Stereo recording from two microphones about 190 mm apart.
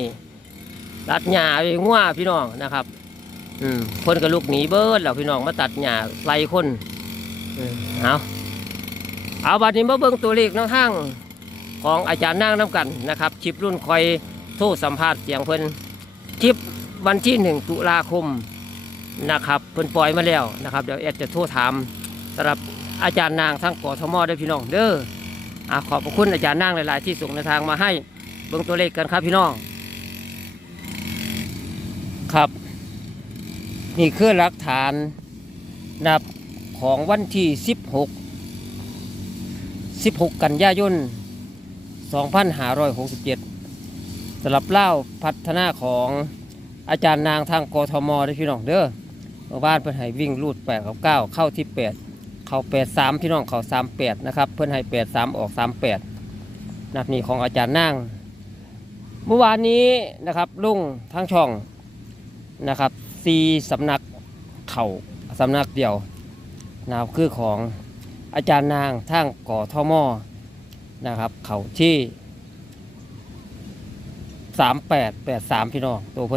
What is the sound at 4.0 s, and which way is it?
Speech, 5° left (ahead or behind).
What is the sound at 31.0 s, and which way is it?
Vehicle, 65° right (ahead or behind).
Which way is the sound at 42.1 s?
Centre (ahead or behind).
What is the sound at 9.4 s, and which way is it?
Speech, centre (ahead or behind).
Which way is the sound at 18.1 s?
Centre (ahead or behind).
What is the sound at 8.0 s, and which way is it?
Speech, centre (ahead or behind).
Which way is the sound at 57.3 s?
Centre (ahead or behind).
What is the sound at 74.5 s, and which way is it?
Speech, centre (ahead or behind).